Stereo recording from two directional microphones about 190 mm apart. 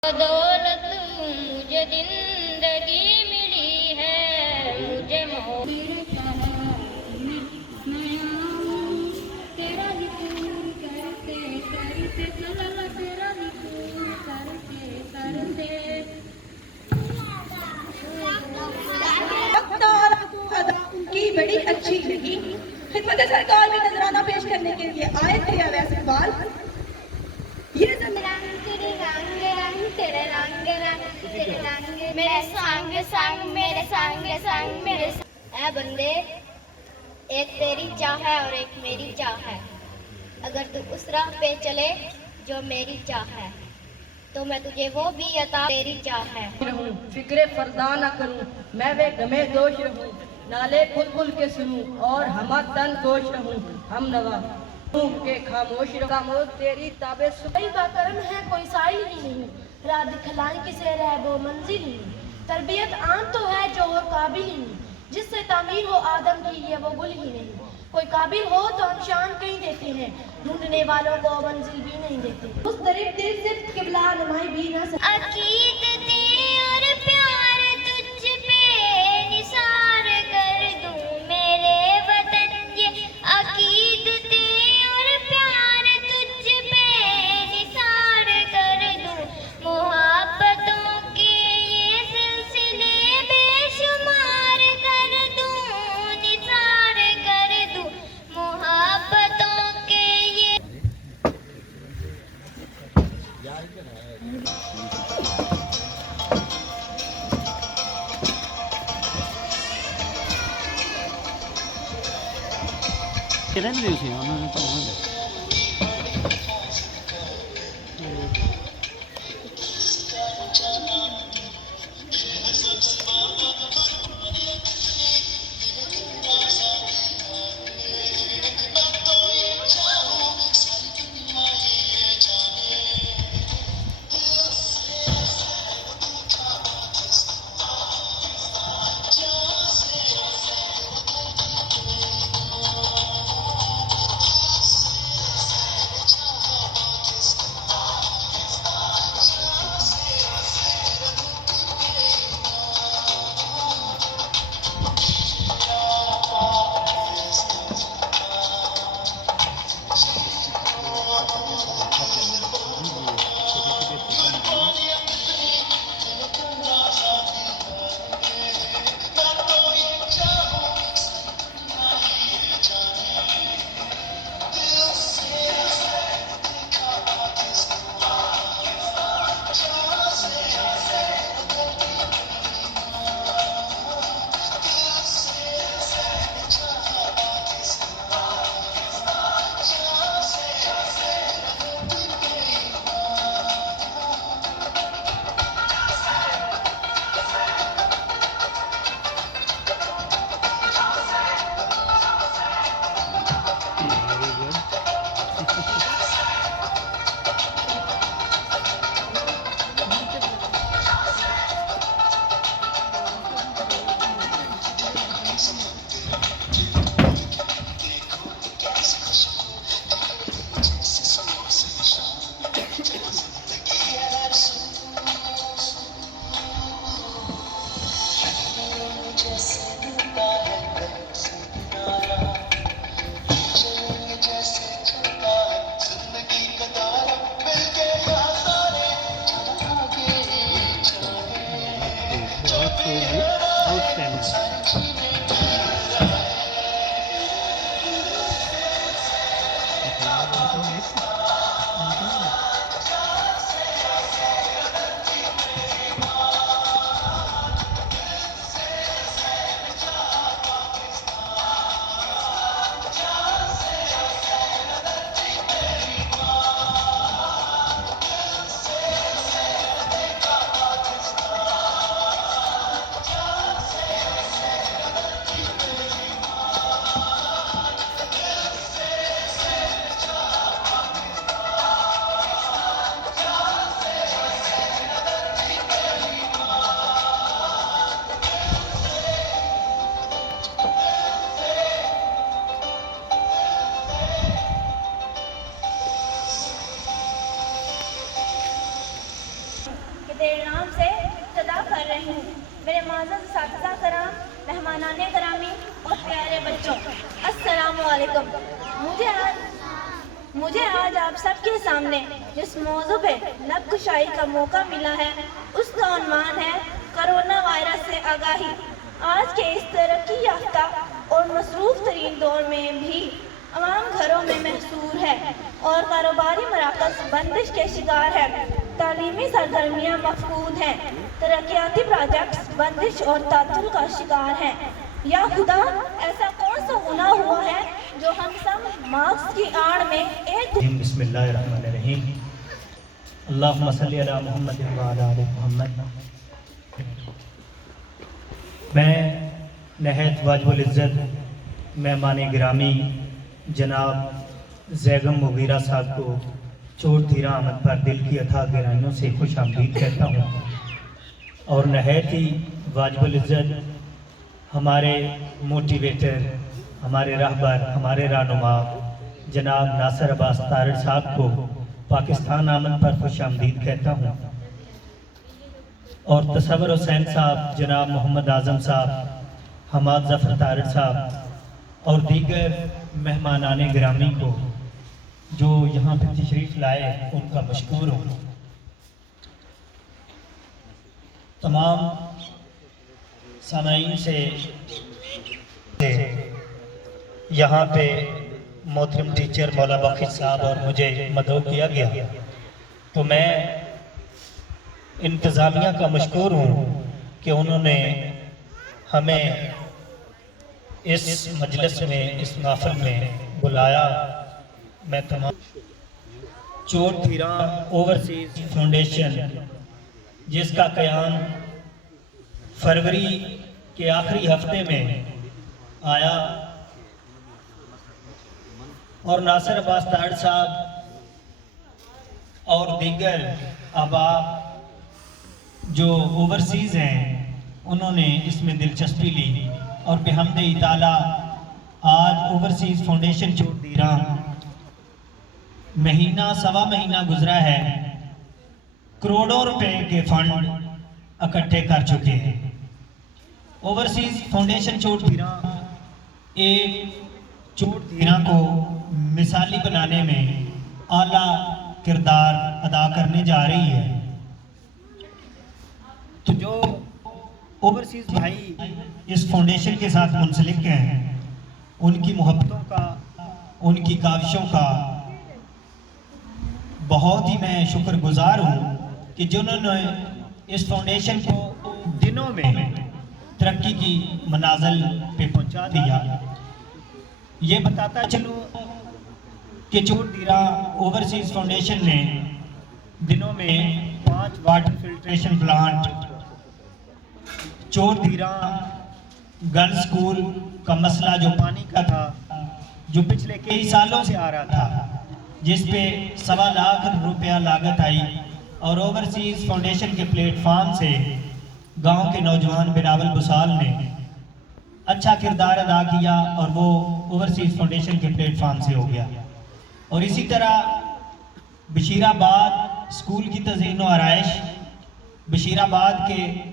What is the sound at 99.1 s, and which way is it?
Music, 35° left (ahead or behind).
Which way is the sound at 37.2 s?
10° left (ahead or behind).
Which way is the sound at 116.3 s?
25° left (ahead or behind).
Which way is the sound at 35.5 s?
10° left (ahead or behind).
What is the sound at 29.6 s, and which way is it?
Child singing, 40° left (ahead or behind).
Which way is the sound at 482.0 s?
15° right (ahead or behind).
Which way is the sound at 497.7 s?
10° right (ahead or behind).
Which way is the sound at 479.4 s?
10° right (ahead or behind).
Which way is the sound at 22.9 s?
50° left (ahead or behind).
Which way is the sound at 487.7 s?
15° right (ahead or behind).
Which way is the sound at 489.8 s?
10° right (ahead or behind).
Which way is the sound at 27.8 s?
45° left (ahead or behind).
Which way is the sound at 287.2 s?
20° left (ahead or behind).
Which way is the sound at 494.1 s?
15° right (ahead or behind).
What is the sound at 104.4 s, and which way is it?
Music, 15° left (ahead or behind).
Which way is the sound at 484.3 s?
10° right (ahead or behind).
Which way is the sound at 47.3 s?
5° right (ahead or behind).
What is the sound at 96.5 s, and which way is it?
Child singing, centre (ahead or behind).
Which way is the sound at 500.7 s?
10° right (ahead or behind).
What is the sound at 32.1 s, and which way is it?
Child singing, centre (ahead or behind).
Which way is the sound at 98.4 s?
Centre (ahead or behind).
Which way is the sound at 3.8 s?
10° left (ahead or behind).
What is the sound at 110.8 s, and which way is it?
Music, 15° left (ahead or behind).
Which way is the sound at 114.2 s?
25° left (ahead or behind).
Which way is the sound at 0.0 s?
10° left (ahead or behind).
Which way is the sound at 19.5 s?
55° left (ahead or behind).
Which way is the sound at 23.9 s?
50° left (ahead or behind).